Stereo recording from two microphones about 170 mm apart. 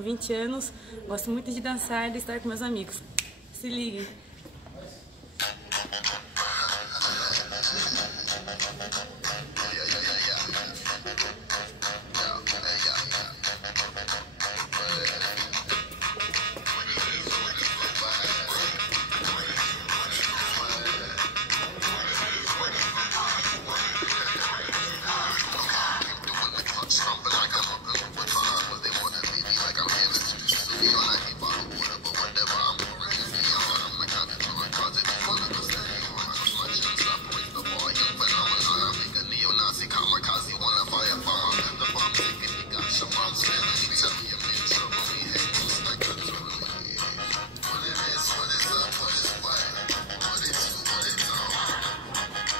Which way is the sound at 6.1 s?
15° left (ahead or behind).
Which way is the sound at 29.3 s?
30° left (ahead or behind).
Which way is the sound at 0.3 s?
5° right (ahead or behind).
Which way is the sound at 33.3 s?
35° left (ahead or behind).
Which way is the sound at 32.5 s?
35° left (ahead or behind).